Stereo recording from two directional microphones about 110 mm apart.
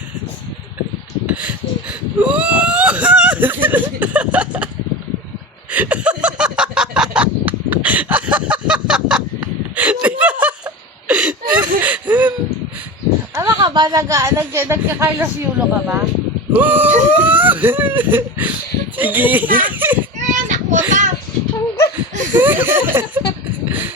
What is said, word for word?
Ano ka ba? Nag Nagka-Carlos Yulo ka ba? Sige. Anak mo ba?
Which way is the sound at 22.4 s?
20° right (ahead or behind).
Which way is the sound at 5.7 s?
15° right (ahead or behind).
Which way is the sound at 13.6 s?
40° right (ahead or behind).